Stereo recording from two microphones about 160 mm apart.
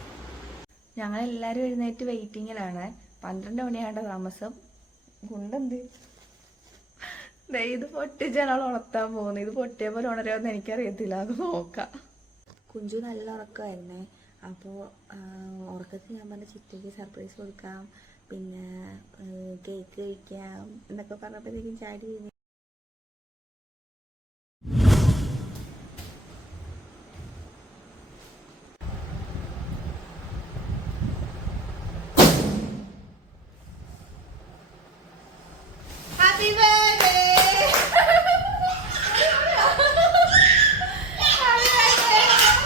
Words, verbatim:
ഞങ്ങളെല്ലാവരും എഴുന്നേറ്റ് വെയിറ്റിങ്ങിലാണ്. പന്ത്രണ്ട് മണിയാണ്ട് താമസം. ഗുണ്ടെന്ത് ഇത് പൊട്ടിച്ചാണ് അവൾ ഉണർത്താൻ പോകുന്നത്. ഇത് പൊട്ടിയ പോലെ ഉണരുമെന്ന് എനിക്കറിയത്തില്ല, അത് നോക്കാം. കുഞ്ചു നല്ല ഉറക്കമായിരുന്നേ. അപ്പോൾ ഉറക്കത്തിൽ ഞാൻ പറഞ്ഞ ചിറ്റയ്ക്ക് സർപ്രൈസ് കൊടുക്കാം, പിന്നെ കേക്ക് കഴിക്കാം എന്നൊക്കെ പറഞ്ഞപ്പോഴത്തേക്കും ചാടി കഴിഞ്ഞു.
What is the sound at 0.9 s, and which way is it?
A woman's voice, 10° left (ahead or behind).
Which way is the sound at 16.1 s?
15° right (ahead or behind).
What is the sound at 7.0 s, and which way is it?
A woman's voice, 10° left (ahead or behind).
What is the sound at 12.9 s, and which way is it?
Speech, 15° right (ahead or behind).